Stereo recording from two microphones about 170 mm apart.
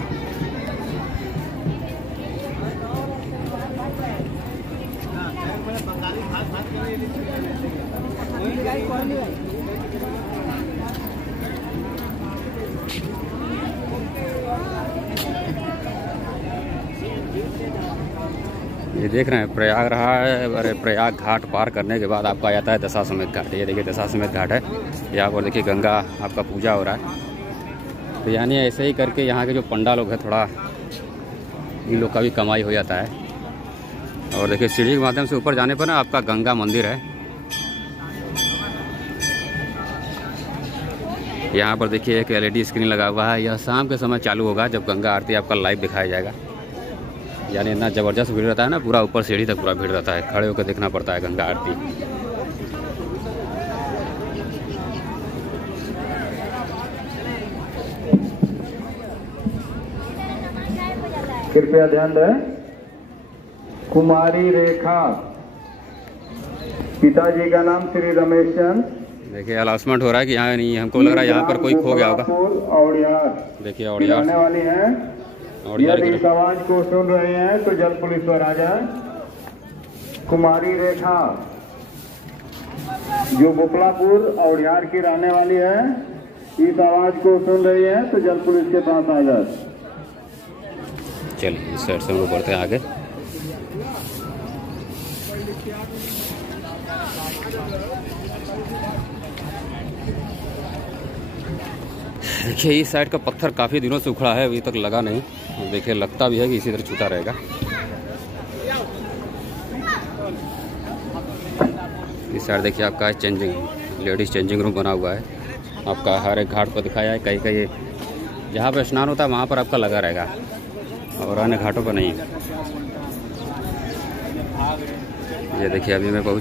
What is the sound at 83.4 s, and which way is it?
A man's voice, 45° left (ahead or behind).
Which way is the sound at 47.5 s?
25° right (ahead or behind).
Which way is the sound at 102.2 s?
15° right (ahead or behind).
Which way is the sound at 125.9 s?
5° right (ahead or behind).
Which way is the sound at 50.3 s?
25° right (ahead or behind).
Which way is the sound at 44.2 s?
10° right (ahead or behind).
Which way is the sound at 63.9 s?
40° right (ahead or behind).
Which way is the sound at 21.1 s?
15° right (ahead or behind).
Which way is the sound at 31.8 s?
25° right (ahead or behind).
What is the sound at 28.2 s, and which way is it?
Speech, 30° right (ahead or behind).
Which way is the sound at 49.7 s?
15° left (ahead or behind).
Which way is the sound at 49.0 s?
5° right (ahead or behind).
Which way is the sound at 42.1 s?
10° right (ahead or behind).